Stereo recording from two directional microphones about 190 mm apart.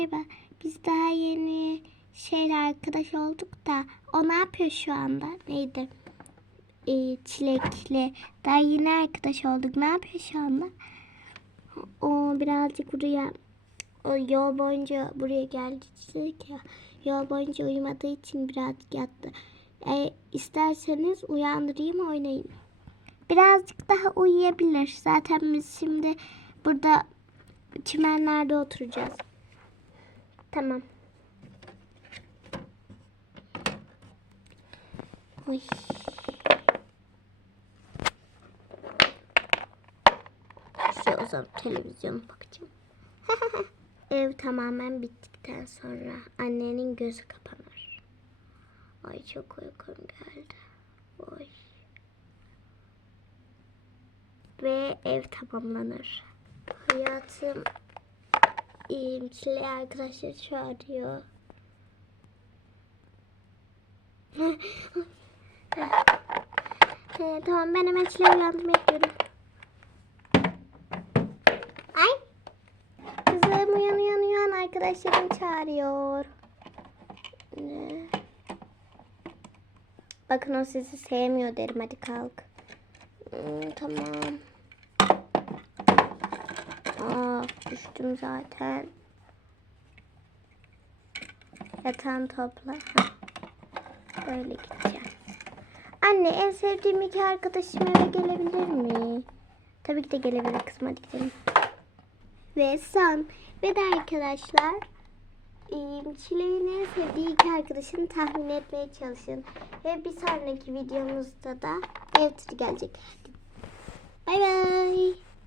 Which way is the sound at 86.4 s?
25° right (ahead or behind).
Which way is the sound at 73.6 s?
10° right (ahead or behind).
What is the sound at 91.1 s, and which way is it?
Dishes, 10° right (ahead or behind).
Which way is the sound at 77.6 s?
15° right (ahead or behind).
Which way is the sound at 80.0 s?
15° right (ahead or behind).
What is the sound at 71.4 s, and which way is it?
Thunk, 55° left (ahead or behind).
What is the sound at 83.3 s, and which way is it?
Typing, 20° right (ahead or behind).